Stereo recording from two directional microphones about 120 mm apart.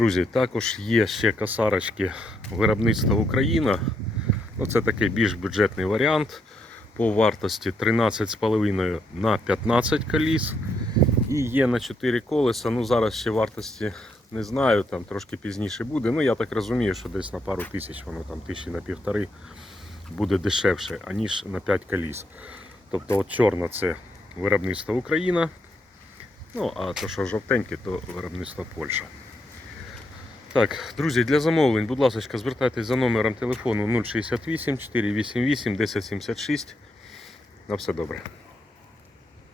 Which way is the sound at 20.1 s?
Centre (ahead or behind).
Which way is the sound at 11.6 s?
Centre (ahead or behind).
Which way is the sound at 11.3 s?
25° right (ahead or behind).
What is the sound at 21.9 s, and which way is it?
Speech, 15° right (ahead or behind).